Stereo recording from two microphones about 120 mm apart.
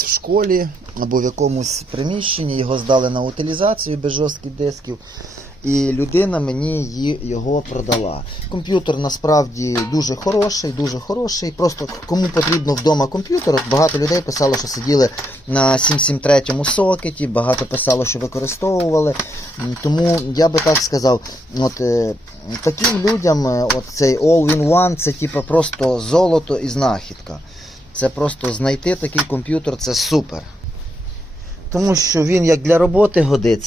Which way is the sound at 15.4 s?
10° left (ahead or behind).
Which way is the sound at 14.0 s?
30° left (ahead or behind).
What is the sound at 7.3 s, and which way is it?
Speech, 75° left (ahead or behind).